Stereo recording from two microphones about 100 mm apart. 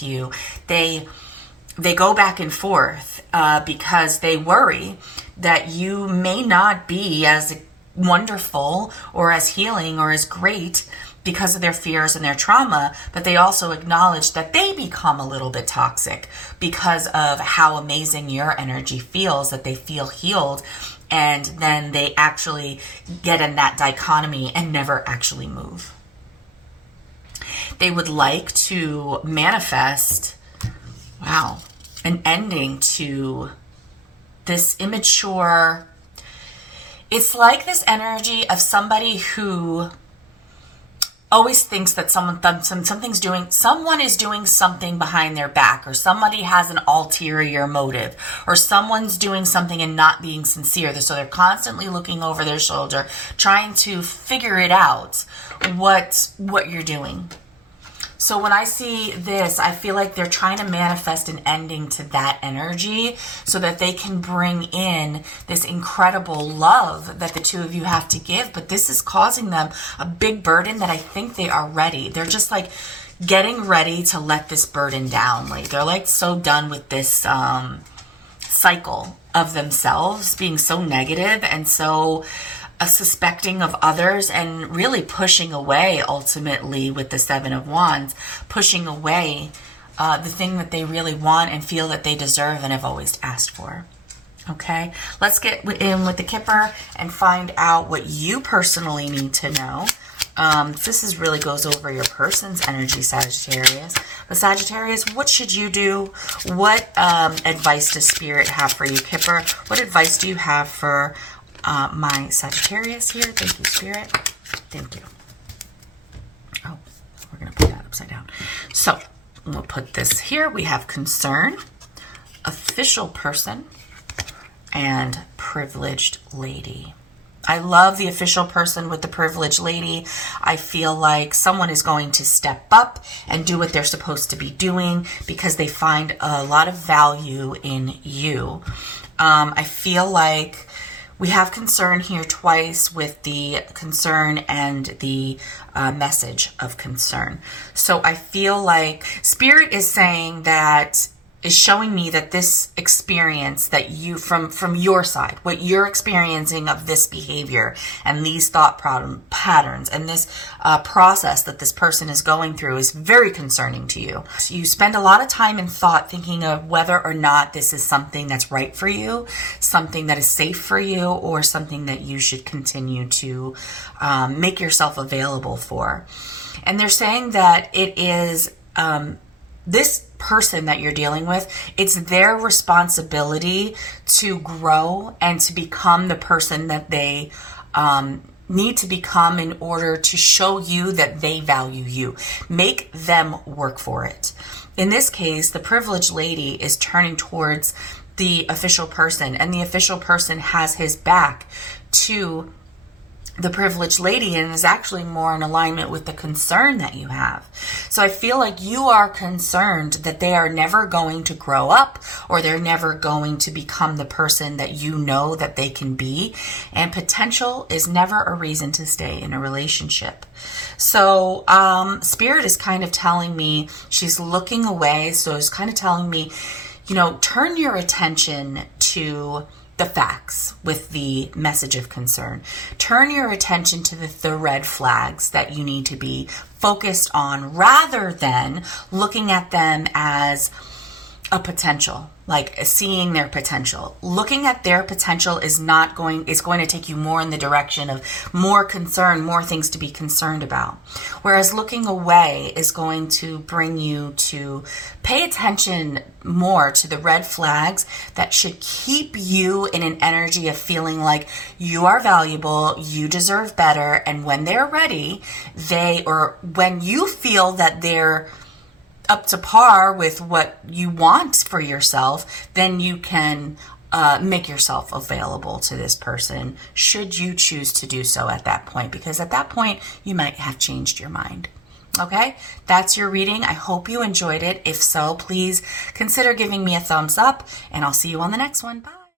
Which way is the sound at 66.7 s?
20° right (ahead or behind).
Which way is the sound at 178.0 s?
25° right (ahead or behind).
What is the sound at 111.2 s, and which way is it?
Speech, 25° right (ahead or behind).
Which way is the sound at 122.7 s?
20° right (ahead or behind).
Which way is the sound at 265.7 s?
30° right (ahead or behind).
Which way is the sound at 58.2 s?
20° right (ahead or behind).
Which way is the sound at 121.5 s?
20° right (ahead or behind).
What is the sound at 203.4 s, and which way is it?
Speech, 25° right (ahead or behind).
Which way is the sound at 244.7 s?
25° right (ahead or behind).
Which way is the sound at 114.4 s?
10° right (ahead or behind).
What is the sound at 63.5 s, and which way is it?
Speech, 20° right (ahead or behind).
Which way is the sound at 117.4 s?
25° right (ahead or behind).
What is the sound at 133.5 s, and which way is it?
Speech, 30° right (ahead or behind).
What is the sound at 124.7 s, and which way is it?
Speech, 25° right (ahead or behind).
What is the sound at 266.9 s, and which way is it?
Speech, 25° right (ahead or behind).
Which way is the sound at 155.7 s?
30° right (ahead or behind).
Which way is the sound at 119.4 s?
15° right (ahead or behind).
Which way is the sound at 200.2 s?
25° right (ahead or behind).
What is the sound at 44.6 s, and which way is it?
A woman's voice, 20° right (ahead or behind).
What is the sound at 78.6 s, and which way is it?
A woman's voice, 15° right (ahead or behind).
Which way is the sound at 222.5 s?
30° right (ahead or behind).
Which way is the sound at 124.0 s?
5° left (ahead or behind).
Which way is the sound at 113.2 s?
5° right (ahead or behind).